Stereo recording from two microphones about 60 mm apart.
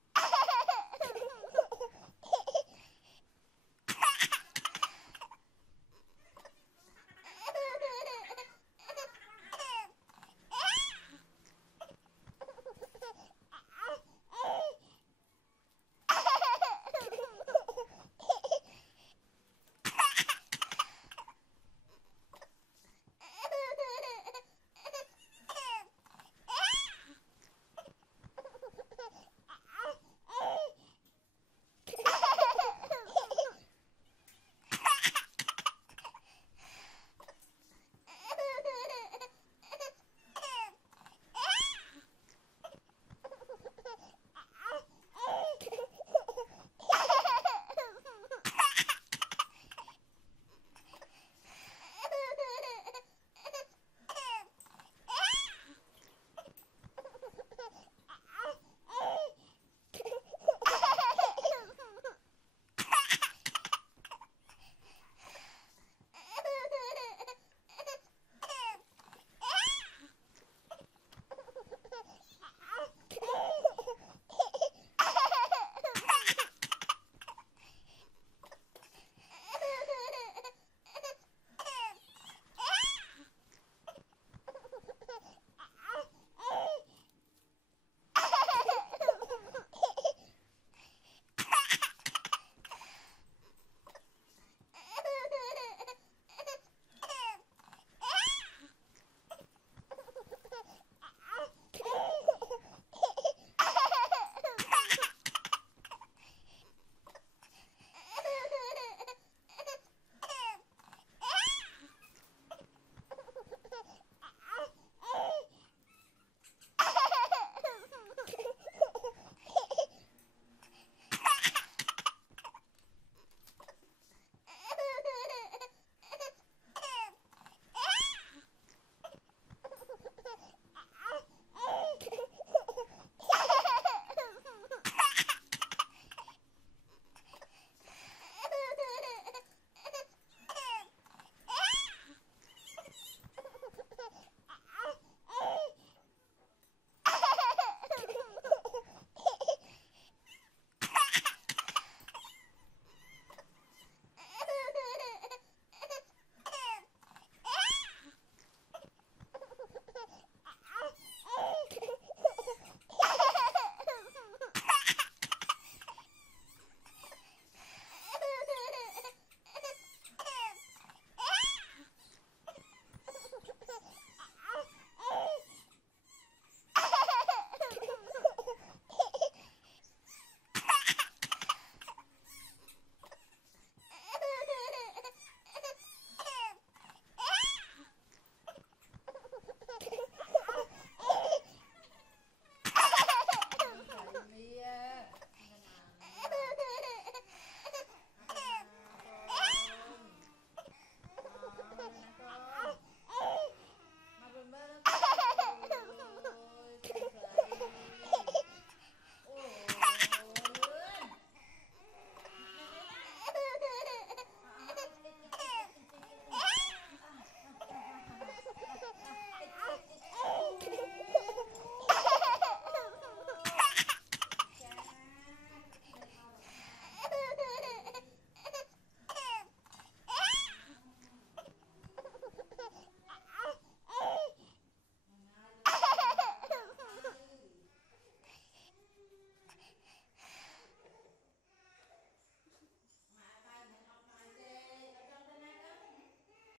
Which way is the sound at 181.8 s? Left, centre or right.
Right.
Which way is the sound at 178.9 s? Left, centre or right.
Centre.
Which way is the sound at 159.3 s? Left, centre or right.
Centre.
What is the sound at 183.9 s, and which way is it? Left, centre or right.
Laughter, centre.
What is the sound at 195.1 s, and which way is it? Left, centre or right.
Babbling, centre.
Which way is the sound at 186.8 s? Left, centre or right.
Centre.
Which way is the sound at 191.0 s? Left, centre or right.
Centre.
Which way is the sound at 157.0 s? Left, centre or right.
Centre.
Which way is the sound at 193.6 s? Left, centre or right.
Right.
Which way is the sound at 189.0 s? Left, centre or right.
Centre.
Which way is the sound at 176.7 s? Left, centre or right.
Centre.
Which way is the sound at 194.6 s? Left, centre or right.
Left.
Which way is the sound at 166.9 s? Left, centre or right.
Centre.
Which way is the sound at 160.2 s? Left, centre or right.
Centre.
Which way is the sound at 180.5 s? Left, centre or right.
Centre.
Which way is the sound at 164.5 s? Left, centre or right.
Centre.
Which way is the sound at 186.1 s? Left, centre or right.
Centre.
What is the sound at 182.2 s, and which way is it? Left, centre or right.
Dog, right.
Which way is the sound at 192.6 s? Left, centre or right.
Centre.